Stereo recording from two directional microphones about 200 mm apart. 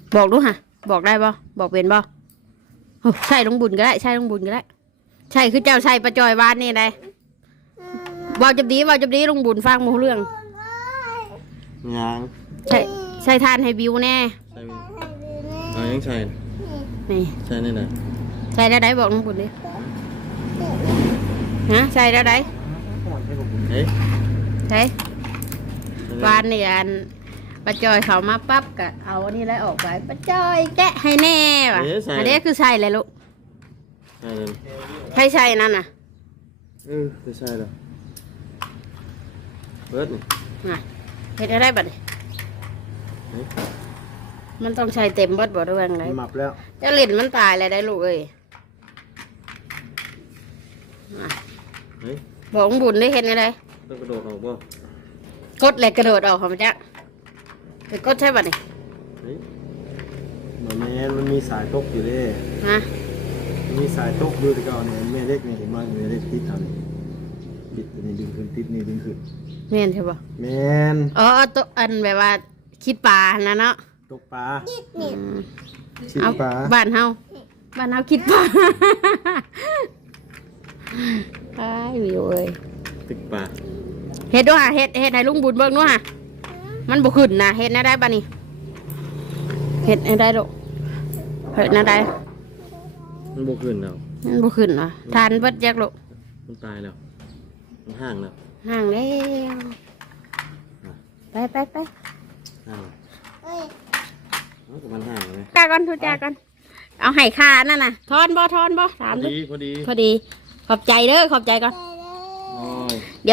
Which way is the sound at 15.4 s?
10° right (ahead or behind).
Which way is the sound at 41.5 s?
50° right (ahead or behind).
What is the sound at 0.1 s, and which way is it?
Speech, 45° right (ahead or behind).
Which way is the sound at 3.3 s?
45° right (ahead or behind).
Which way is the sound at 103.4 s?
20° right (ahead or behind).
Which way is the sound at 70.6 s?
15° left (ahead or behind).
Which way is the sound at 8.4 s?
50° right (ahead or behind).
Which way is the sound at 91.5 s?
50° right (ahead or behind).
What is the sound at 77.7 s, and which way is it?
Laughter, 60° right (ahead or behind).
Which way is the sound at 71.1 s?
45° right (ahead or behind).